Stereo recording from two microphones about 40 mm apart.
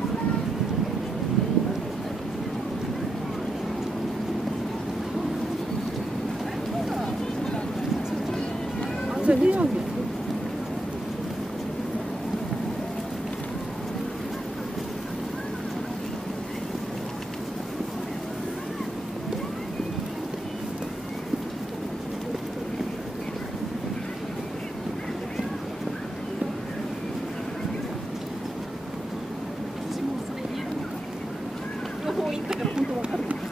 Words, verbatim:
특이하게.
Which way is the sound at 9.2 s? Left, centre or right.
Right.